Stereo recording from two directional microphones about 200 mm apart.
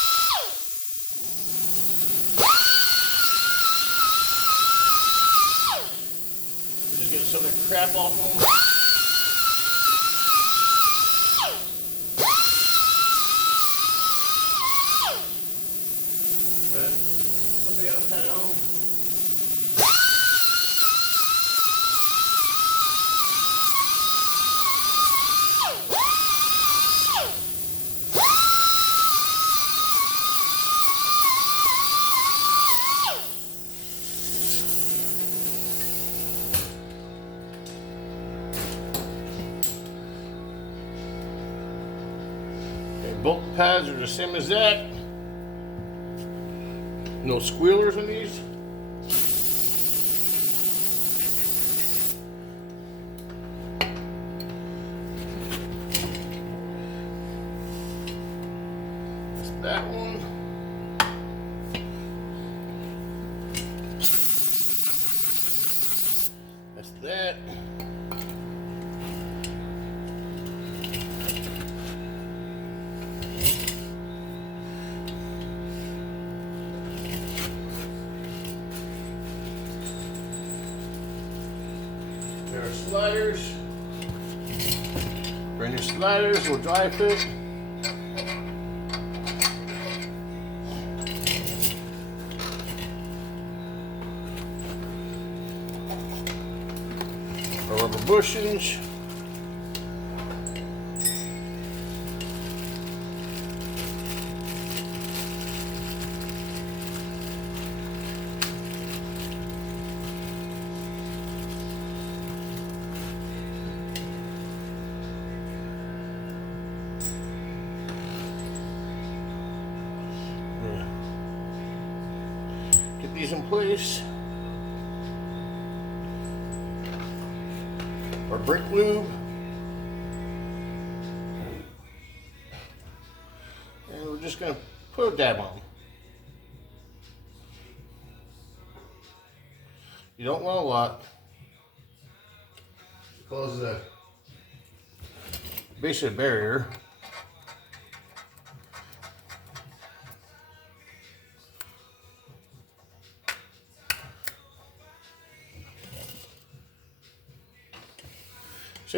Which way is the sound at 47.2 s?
45° right (ahead or behind).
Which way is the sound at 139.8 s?
35° right (ahead or behind).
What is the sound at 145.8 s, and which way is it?
Speech, 20° right (ahead or behind).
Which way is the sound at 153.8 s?
Centre (ahead or behind).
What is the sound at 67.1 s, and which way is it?
Music, 40° right (ahead or behind).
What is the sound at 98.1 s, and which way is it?
Speech, 35° right (ahead or behind).